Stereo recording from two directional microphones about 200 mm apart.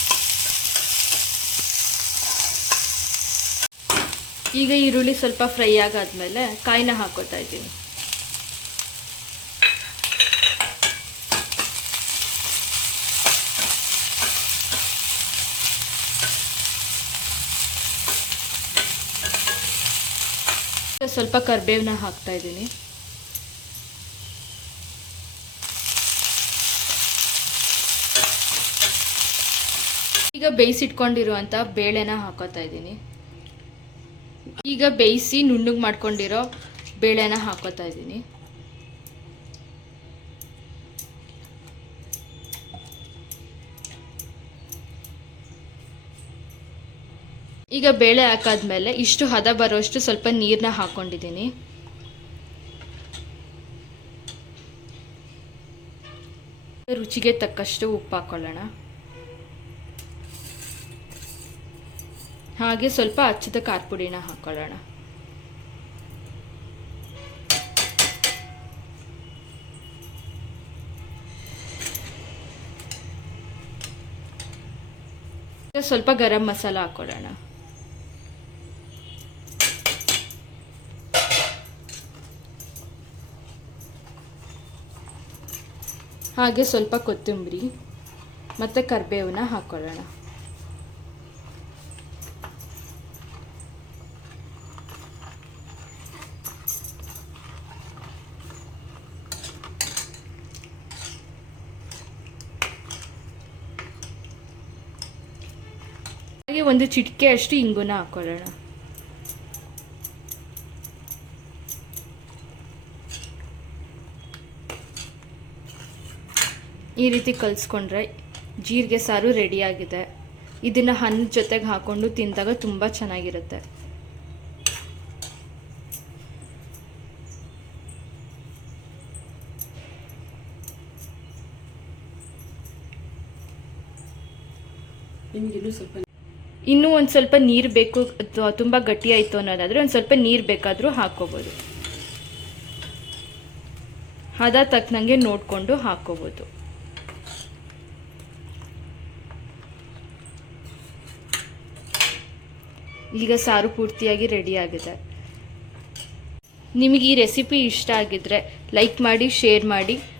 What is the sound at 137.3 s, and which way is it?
A woman's voice, 15° left (ahead or behind).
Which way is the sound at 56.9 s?
10° left (ahead or behind).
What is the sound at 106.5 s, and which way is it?
Speech, 15° right (ahead or behind).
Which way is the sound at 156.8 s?
5° left (ahead or behind).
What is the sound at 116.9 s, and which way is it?
A woman's voice, 25° right (ahead or behind).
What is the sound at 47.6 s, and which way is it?
A woman's voice, 10° left (ahead or behind).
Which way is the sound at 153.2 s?
20° left (ahead or behind).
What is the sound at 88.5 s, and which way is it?
A woman's voice, 15° left (ahead or behind).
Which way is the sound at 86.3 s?
20° left (ahead or behind).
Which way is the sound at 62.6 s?
15° left (ahead or behind).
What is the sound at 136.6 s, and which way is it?
A woman's voice, 15° left (ahead or behind).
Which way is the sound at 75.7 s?
15° left (ahead or behind).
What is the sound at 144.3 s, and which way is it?
A woman's voice, 15° left (ahead or behind).